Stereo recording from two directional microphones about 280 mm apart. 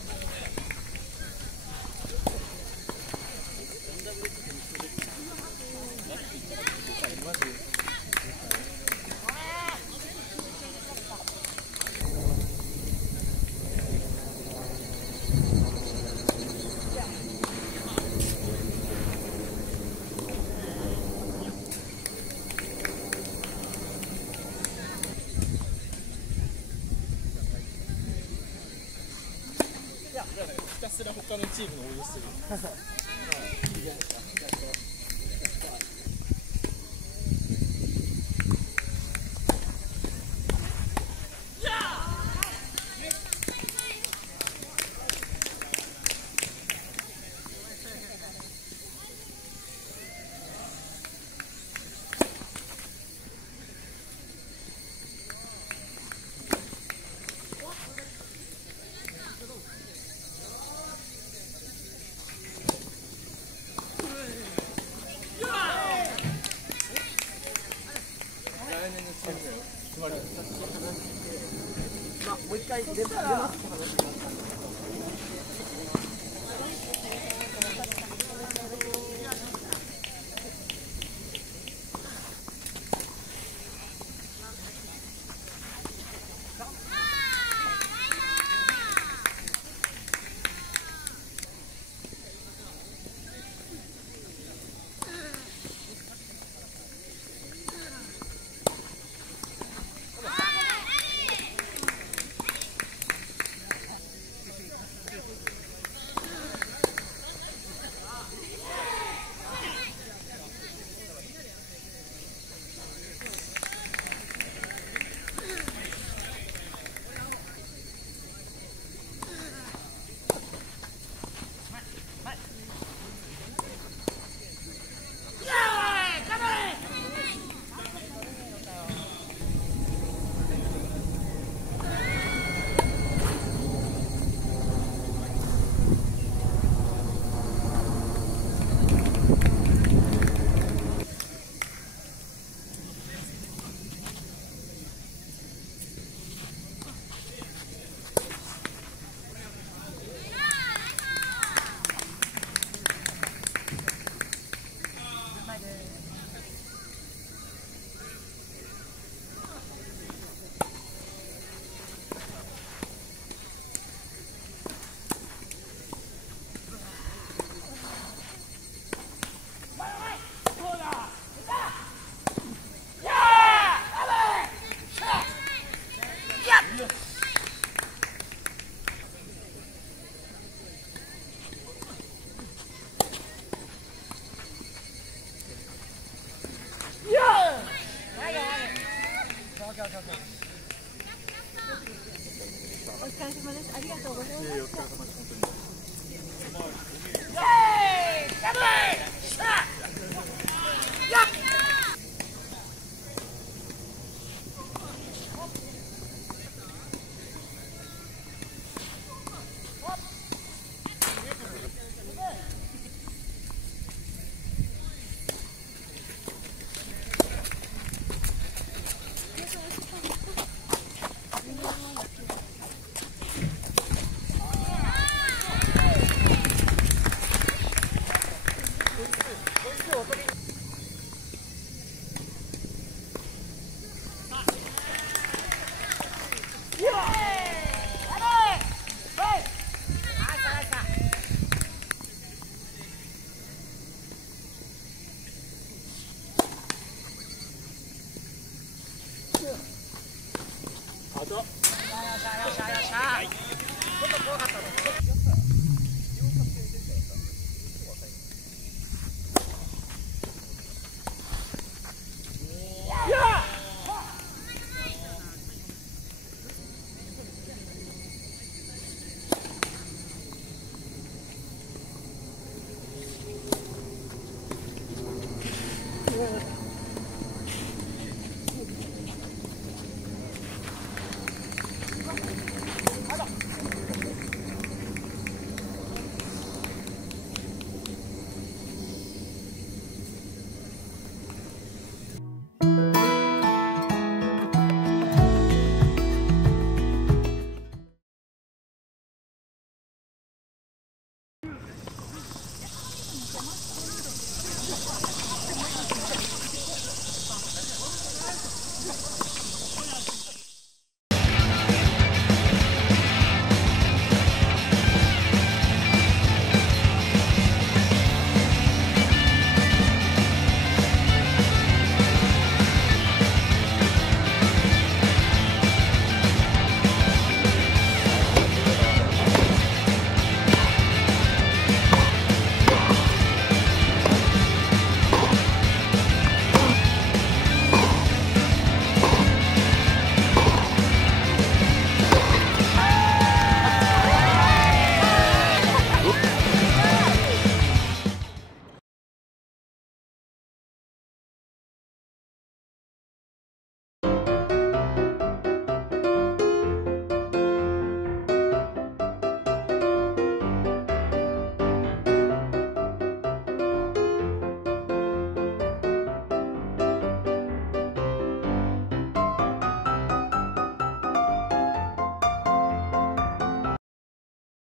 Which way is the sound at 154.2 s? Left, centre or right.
Left.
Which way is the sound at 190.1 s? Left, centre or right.
Left.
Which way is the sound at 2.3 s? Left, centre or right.
Right.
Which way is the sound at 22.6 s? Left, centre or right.
Left.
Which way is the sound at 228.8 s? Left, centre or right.
Left.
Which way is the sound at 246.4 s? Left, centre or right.
Centre.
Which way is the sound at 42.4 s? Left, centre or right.
Left.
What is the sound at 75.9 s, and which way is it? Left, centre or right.
Horse, centre.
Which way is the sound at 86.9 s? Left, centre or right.
Left.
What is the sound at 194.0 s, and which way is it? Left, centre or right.
Speech, centre.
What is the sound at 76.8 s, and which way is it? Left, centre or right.
Run, left.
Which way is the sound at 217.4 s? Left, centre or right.
Right.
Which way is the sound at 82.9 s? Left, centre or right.
Right.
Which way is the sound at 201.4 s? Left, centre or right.
Left.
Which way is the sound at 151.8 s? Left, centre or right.
Left.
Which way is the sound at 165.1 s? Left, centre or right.
Centre.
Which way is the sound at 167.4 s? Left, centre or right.
Centre.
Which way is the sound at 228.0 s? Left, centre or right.
Left.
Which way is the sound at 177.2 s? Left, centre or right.
Left.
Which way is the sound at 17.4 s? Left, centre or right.
Centre.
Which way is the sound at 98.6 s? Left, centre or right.
Centre.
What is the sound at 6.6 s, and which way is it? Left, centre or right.
Run, left.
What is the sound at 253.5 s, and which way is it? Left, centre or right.
Run, right.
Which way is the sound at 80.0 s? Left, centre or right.
Right.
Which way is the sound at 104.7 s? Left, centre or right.
Right.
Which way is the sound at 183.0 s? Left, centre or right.
Centre.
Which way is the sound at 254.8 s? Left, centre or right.
Right.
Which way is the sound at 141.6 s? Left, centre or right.
Right.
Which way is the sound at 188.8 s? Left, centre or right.
Right.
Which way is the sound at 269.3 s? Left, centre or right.
Centre.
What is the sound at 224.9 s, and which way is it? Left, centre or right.
Run, left.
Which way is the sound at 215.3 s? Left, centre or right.
Right.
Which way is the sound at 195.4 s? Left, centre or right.
Centre.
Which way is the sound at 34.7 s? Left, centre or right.
Left.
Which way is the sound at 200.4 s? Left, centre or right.
Right.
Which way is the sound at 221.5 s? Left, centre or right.
Centre.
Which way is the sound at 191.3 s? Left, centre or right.
Left.